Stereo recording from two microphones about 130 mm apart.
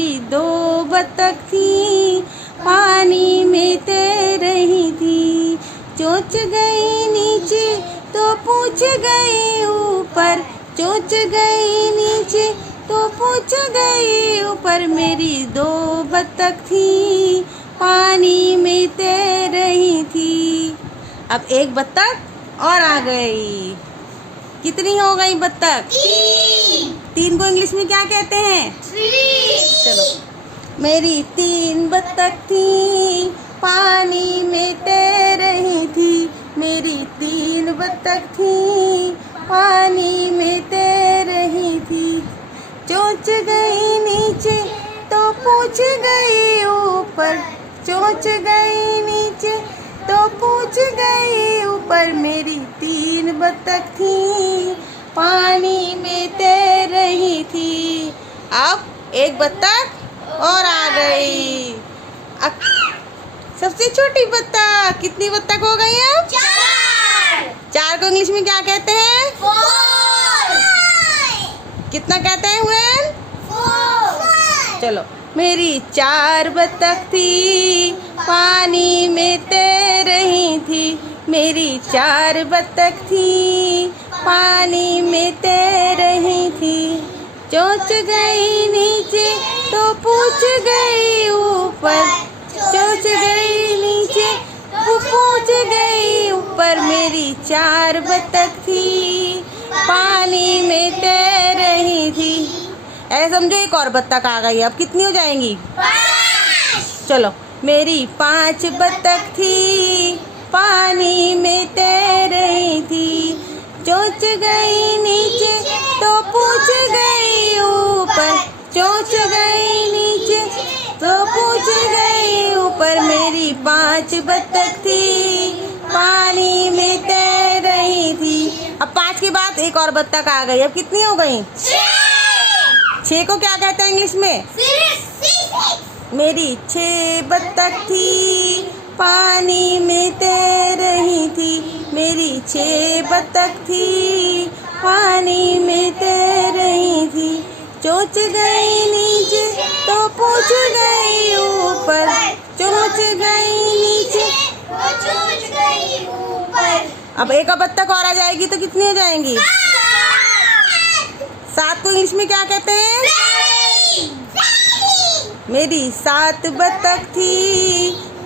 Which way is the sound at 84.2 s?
15° right (ahead or behind).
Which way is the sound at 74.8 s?
10° right (ahead or behind).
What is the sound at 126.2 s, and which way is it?
Child singing, 15° right (ahead or behind).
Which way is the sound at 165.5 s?
15° right (ahead or behind).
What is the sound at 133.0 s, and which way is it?
Child singing, 15° right (ahead or behind).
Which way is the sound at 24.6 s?
5° right (ahead or behind).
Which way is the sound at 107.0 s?
15° right (ahead or behind).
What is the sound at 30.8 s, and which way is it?
Female singing, 5° right (ahead or behind).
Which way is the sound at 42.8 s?
25° right (ahead or behind).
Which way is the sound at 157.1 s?
15° right (ahead or behind).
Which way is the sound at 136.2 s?
20° right (ahead or behind).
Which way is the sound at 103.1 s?
15° right (ahead or behind).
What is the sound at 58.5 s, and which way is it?
A child's voice, centre (ahead or behind).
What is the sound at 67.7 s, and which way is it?
A child's voice, 5° right (ahead or behind).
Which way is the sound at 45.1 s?
25° right (ahead or behind).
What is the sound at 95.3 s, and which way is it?
Child singing, 10° right (ahead or behind).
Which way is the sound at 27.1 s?
15° right (ahead or behind).